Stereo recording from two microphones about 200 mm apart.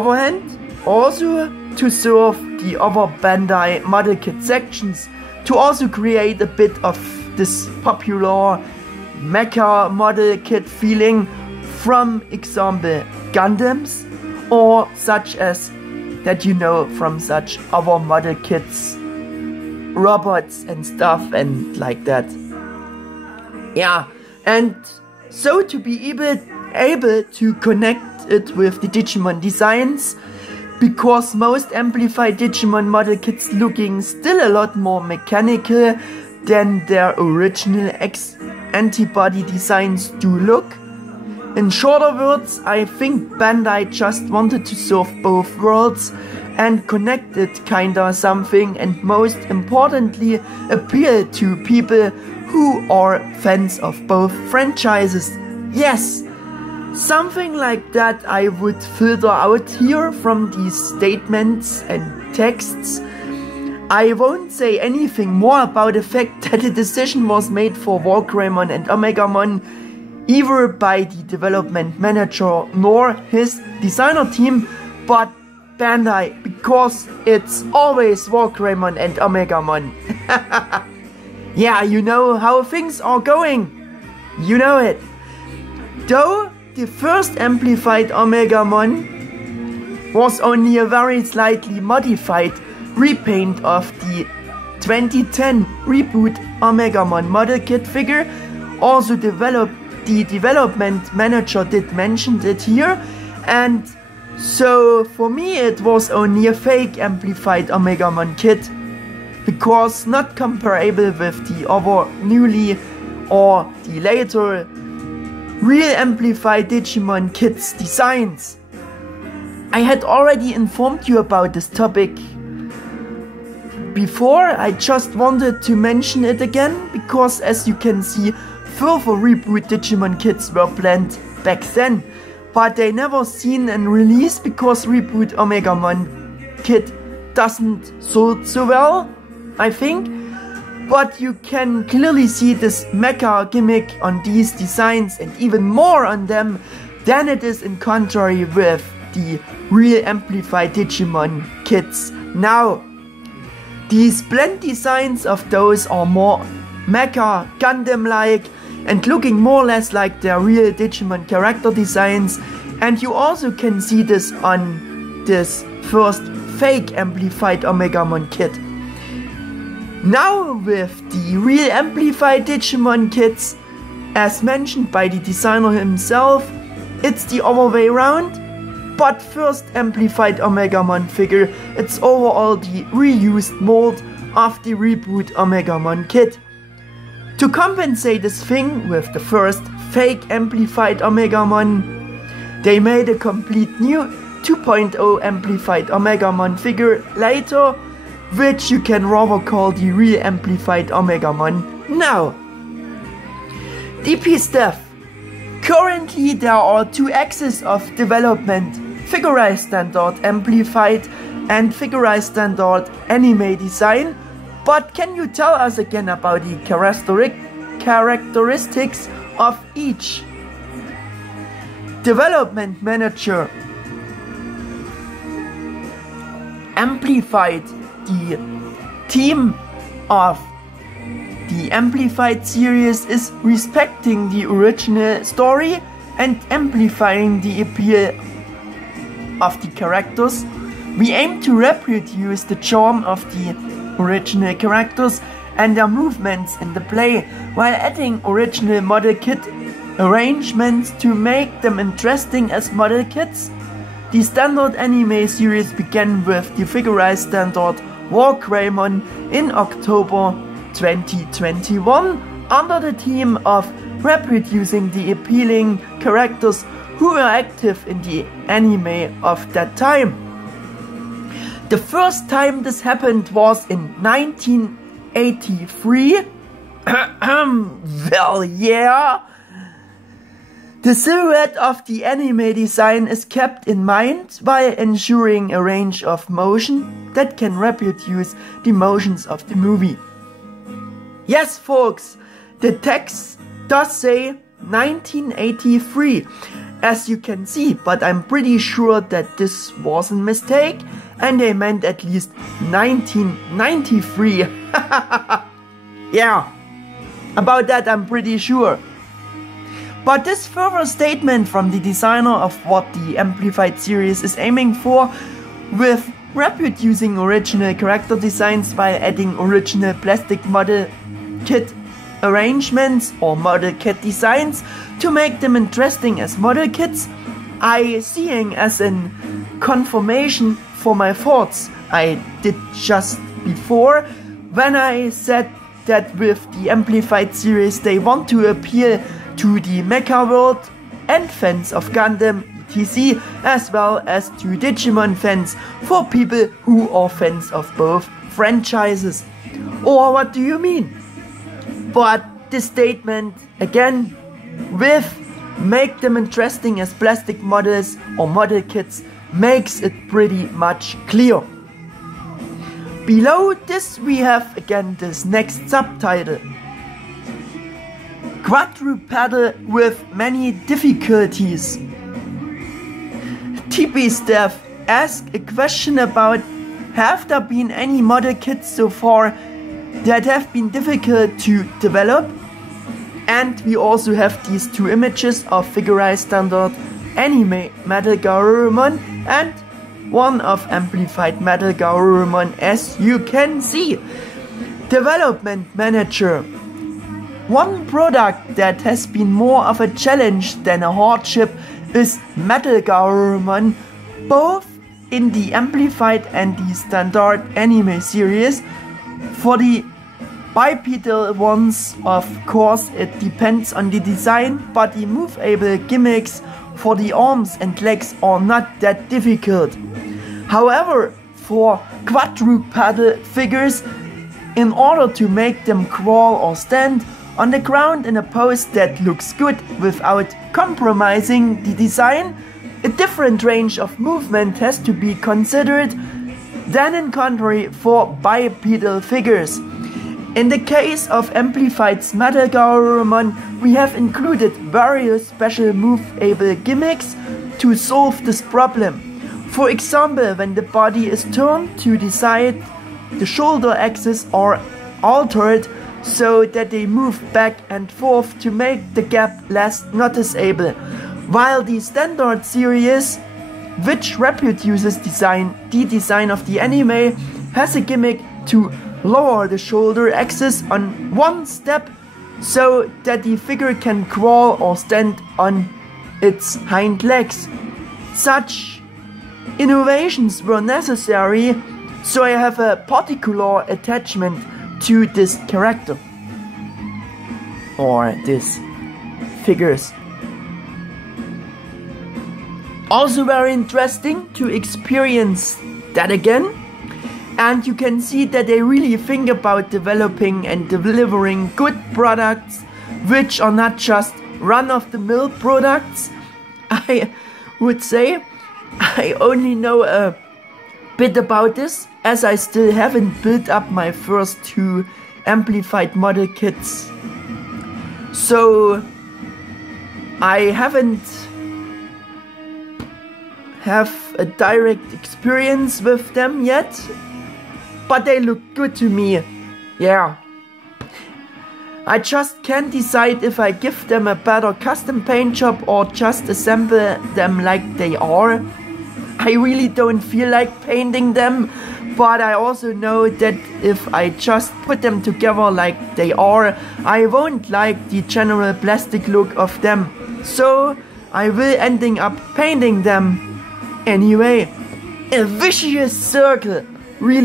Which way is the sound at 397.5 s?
5° left (ahead or behind).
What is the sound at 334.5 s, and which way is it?
Speech, 10° right (ahead or behind).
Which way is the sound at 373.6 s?
Centre (ahead or behind).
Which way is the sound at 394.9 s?
5° right (ahead or behind).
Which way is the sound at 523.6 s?
Centre (ahead or behind).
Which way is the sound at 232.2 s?
Centre (ahead or behind).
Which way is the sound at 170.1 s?
Centre (ahead or behind).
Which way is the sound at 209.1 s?
5° right (ahead or behind).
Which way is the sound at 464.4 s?
Centre (ahead or behind).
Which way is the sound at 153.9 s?
Centre (ahead or behind).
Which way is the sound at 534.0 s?
5° right (ahead or behind).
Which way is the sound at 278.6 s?
10° right (ahead or behind).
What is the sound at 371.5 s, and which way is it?
A woman's voice, 5° left (ahead or behind).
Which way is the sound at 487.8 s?
Centre (ahead or behind).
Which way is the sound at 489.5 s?
10° left (ahead or behind).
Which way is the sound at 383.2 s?
Centre (ahead or behind).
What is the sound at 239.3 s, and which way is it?
Music, centre (ahead or behind).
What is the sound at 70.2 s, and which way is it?
A woman's voice, 5° right (ahead or behind).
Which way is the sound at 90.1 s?
Centre (ahead or behind).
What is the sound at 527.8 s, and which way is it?
A woman's voice, centre (ahead or behind).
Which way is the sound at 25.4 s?
Centre (ahead or behind).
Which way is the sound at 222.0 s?
Centre (ahead or behind).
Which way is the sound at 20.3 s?
Centre (ahead or behind).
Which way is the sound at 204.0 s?
Centre (ahead or behind).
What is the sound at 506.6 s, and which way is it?
Music, 5° right (ahead or behind).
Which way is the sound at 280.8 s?
10° right (ahead or behind).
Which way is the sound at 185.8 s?
Centre (ahead or behind).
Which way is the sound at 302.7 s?
5° right (ahead or behind).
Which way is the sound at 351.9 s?
Centre (ahead or behind).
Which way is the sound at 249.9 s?
5° right (ahead or behind).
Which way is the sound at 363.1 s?
5° right (ahead or behind).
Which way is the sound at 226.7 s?
Centre (ahead or behind).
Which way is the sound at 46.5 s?
5° right (ahead or behind).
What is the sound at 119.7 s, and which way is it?
A woman's voice, centre (ahead or behind).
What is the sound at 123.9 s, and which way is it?
A woman's voice, 5° right (ahead or behind).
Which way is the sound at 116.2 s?
Centre (ahead or behind).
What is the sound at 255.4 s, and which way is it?
Speech, 5° right (ahead or behind).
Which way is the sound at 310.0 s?
Centre (ahead or behind).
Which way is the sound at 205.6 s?
Centre (ahead or behind).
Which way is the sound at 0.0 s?
10° right (ahead or behind).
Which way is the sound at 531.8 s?
5° right (ahead or behind).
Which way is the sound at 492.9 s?
Centre (ahead or behind).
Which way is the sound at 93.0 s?
5° right (ahead or behind).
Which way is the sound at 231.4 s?
Centre (ahead or behind).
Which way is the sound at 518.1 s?
Centre (ahead or behind).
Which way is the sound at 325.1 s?
5° right (ahead or behind).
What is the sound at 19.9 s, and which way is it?
Speech, 15° right (ahead or behind).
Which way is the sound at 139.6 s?
5° right (ahead or behind).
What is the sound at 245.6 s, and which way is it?
Speech, 5° right (ahead or behind).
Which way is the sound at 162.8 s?
Centre (ahead or behind).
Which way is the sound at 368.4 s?
Centre (ahead or behind).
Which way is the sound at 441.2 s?
Centre (ahead or behind).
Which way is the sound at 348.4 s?
Centre (ahead or behind).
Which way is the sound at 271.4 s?
Centre (ahead or behind).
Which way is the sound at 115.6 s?
Centre (ahead or behind).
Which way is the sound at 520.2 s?
5° right (ahead or behind).